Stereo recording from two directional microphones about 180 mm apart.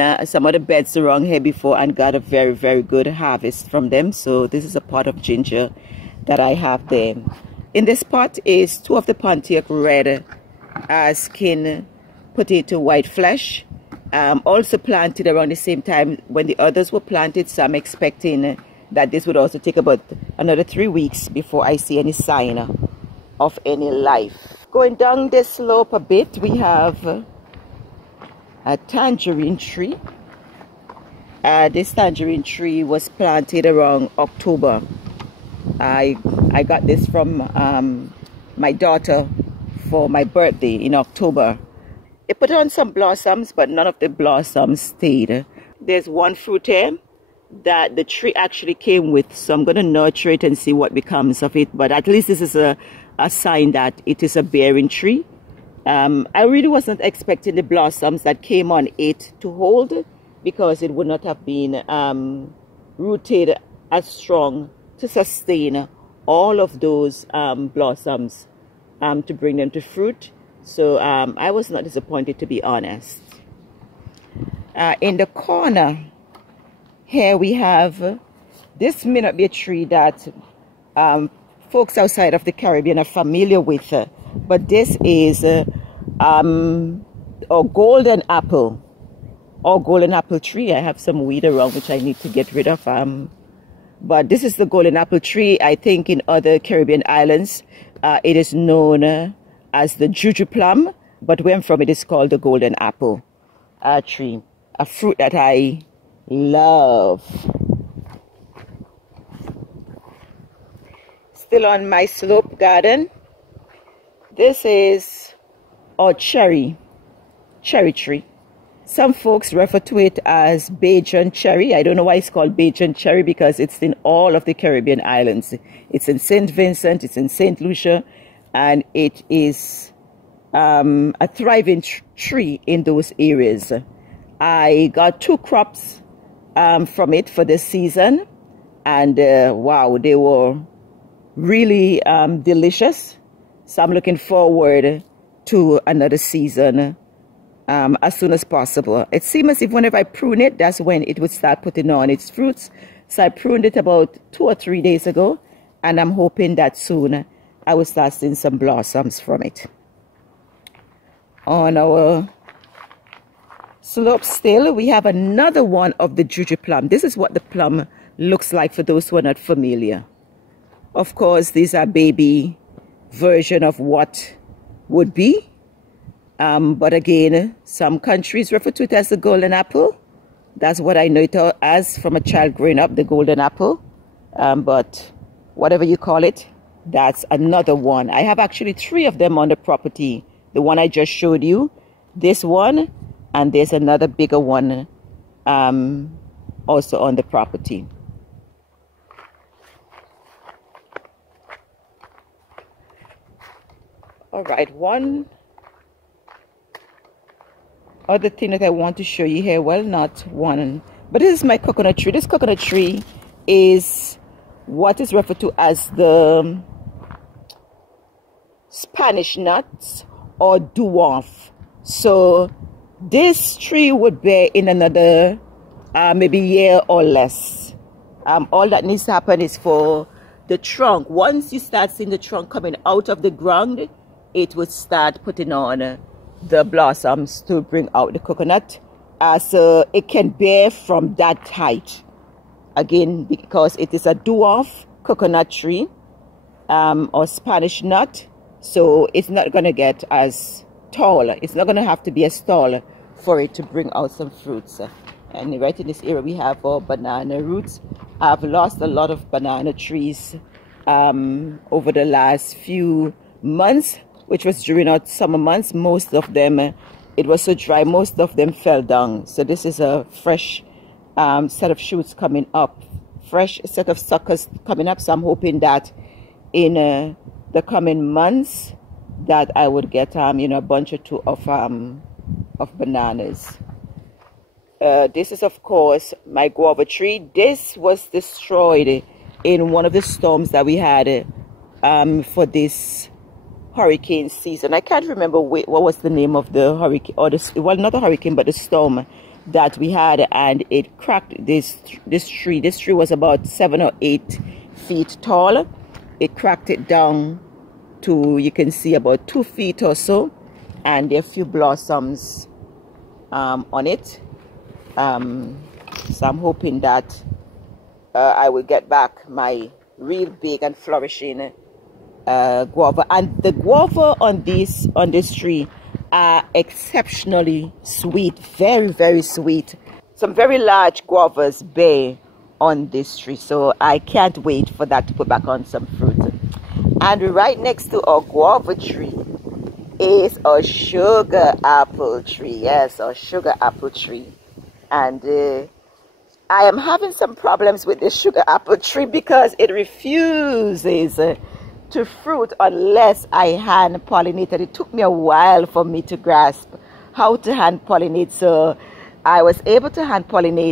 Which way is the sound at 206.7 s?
20° left (ahead or behind).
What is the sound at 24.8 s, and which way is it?
Speech, 40° left (ahead or behind).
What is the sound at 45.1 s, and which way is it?
A woman's voice, 55° left (ahead or behind).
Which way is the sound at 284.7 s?
50° left (ahead or behind).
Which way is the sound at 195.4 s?
45° left (ahead or behind).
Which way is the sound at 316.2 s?
35° left (ahead or behind).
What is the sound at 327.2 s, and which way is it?
Speech, 45° left (ahead or behind).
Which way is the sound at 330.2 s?
5° left (ahead or behind).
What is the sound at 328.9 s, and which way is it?
Speech, 20° left (ahead or behind).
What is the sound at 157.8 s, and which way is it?
Speech, 60° left (ahead or behind).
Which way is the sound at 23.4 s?
30° left (ahead or behind).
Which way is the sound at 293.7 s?
55° left (ahead or behind).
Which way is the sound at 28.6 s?
45° left (ahead or behind).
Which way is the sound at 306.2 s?
60° left (ahead or behind).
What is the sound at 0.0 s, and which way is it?
A man's voice, 45° left (ahead or behind).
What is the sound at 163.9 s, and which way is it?
Speech, 60° left (ahead or behind).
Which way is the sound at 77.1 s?
50° left (ahead or behind).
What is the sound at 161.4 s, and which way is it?
Speech, 60° left (ahead or behind).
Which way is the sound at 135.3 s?
50° left (ahead or behind).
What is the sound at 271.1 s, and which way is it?
A woman's voice, 35° left (ahead or behind).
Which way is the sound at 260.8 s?
55° left (ahead or behind).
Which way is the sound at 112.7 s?
60° left (ahead or behind).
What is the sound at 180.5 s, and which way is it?
Speech, 60° left (ahead or behind).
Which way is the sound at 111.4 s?
65° left (ahead or behind).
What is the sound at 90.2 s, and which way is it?
Speech, 35° left (ahead or behind).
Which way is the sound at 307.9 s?
60° left (ahead or behind).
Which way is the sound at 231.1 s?
35° left (ahead or behind).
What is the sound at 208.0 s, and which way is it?
Speech, 50° left (ahead or behind).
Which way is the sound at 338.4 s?
15° left (ahead or behind).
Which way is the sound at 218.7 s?
45° left (ahead or behind).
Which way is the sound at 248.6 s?
50° left (ahead or behind).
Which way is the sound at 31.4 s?
45° left (ahead or behind).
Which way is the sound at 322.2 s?
35° left (ahead or behind).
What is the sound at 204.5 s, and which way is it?
Speech, 55° left (ahead or behind).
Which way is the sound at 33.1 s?
55° left (ahead or behind).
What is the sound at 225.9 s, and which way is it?
Speech, 55° left (ahead or behind).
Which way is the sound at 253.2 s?
25° left (ahead or behind).